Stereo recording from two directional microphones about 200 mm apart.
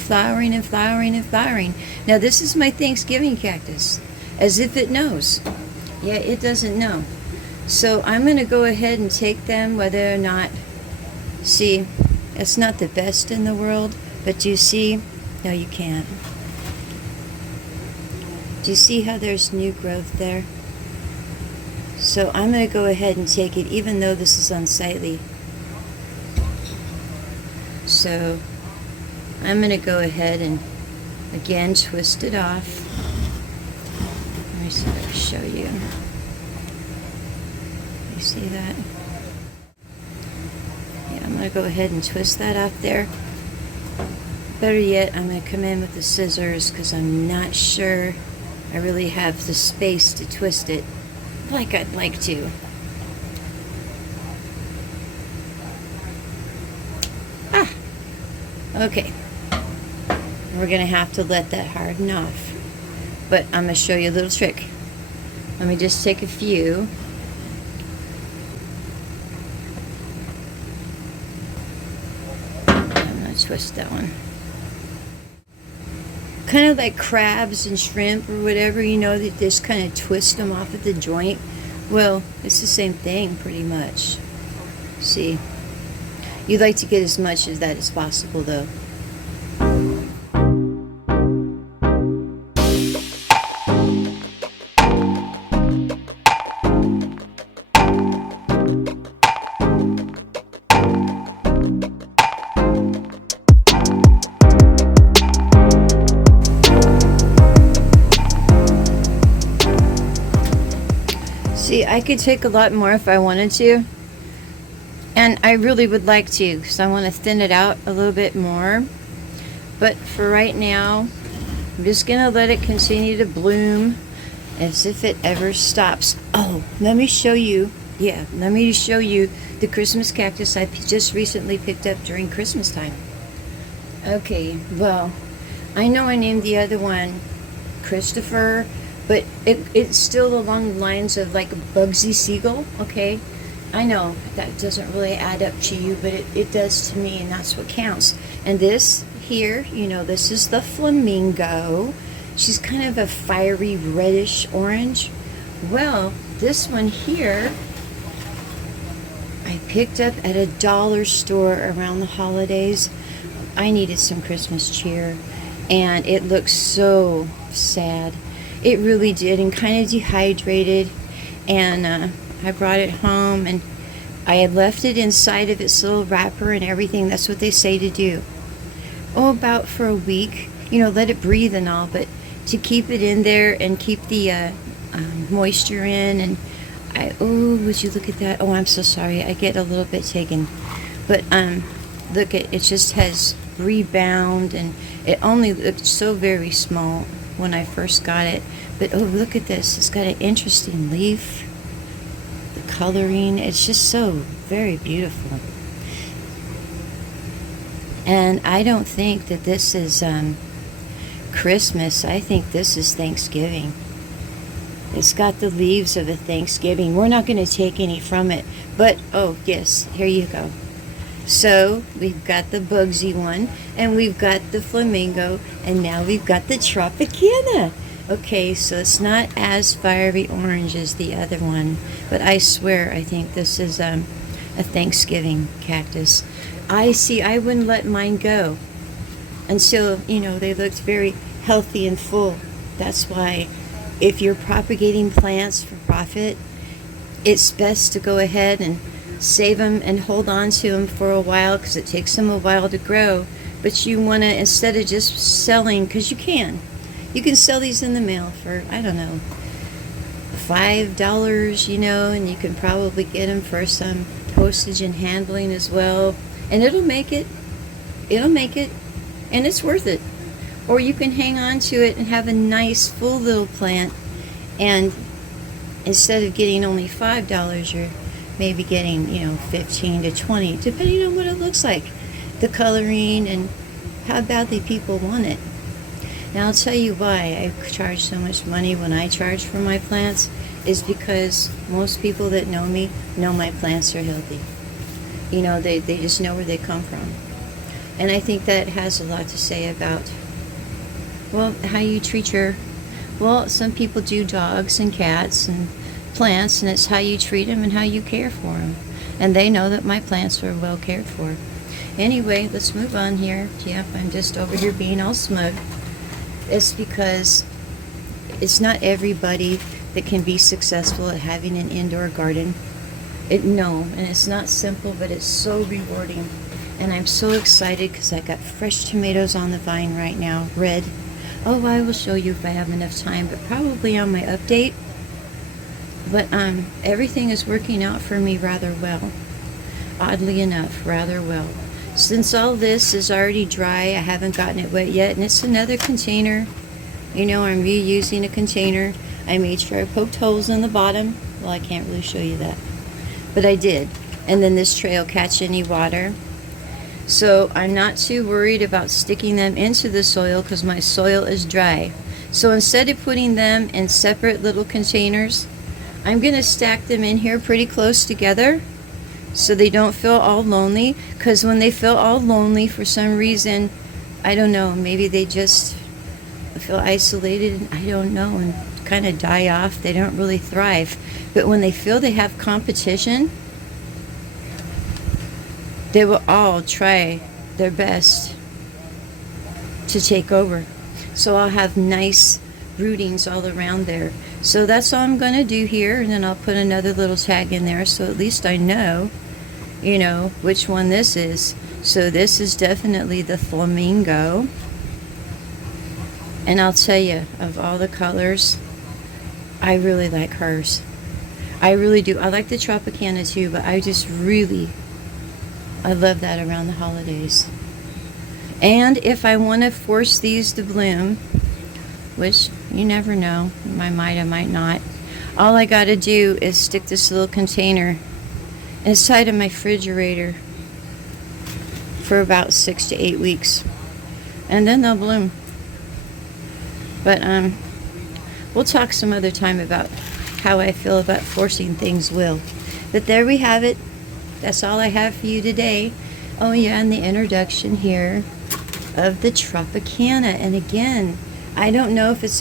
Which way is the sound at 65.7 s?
55° right (ahead or behind).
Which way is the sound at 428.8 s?
50° right (ahead or behind).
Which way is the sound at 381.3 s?
50° right (ahead or behind).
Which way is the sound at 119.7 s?
50° right (ahead or behind).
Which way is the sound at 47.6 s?
45° right (ahead or behind).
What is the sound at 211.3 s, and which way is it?
Speech, 45° right (ahead or behind).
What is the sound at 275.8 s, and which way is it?
Speech, 40° right (ahead or behind).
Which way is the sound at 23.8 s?
40° right (ahead or behind).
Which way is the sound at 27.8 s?
55° right (ahead or behind).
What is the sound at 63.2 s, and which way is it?
Speech, 50° right (ahead or behind).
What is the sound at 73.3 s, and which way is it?
Speech, 50° right (ahead or behind).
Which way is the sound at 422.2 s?
55° right (ahead or behind).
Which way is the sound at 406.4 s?
50° right (ahead or behind).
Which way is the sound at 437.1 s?
50° right (ahead or behind).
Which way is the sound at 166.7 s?
45° right (ahead or behind).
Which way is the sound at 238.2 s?
50° right (ahead or behind).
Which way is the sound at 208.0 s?
45° right (ahead or behind).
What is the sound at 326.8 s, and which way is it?
A woman's voice, 55° right (ahead or behind).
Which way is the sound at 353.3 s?
40° right (ahead or behind).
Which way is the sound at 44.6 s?
50° right (ahead or behind).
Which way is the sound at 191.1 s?
45° right (ahead or behind).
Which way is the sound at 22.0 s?
40° right (ahead or behind).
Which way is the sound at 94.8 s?
Centre (ahead or behind).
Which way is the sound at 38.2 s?
40° right (ahead or behind).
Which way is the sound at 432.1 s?
40° right (ahead or behind).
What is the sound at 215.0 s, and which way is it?
Speech, 35° right (ahead or behind).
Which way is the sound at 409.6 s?
50° right (ahead or behind).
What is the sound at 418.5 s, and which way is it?
Speech, 50° right (ahead or behind).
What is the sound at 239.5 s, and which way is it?
A woman's voice, 50° right (ahead or behind).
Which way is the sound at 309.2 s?
55° right (ahead or behind).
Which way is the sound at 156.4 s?
55° right (ahead or behind).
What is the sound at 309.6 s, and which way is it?
A woman's voice, 55° right (ahead or behind).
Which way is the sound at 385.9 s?
55° right (ahead or behind).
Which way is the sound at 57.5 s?
45° right (ahead or behind).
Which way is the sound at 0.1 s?
45° right (ahead or behind).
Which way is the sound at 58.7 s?
50° right (ahead or behind).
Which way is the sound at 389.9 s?
55° right (ahead or behind).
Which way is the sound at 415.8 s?
50° right (ahead or behind).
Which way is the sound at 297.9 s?
45° right (ahead or behind).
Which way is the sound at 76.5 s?
40° right (ahead or behind).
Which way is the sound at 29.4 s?
55° right (ahead or behind).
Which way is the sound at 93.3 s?
Centre (ahead or behind).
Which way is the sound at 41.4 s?
45° right (ahead or behind).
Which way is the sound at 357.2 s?
55° right (ahead or behind).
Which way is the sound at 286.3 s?
45° right (ahead or behind).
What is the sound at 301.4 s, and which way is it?
A woman's voice, 50° right (ahead or behind).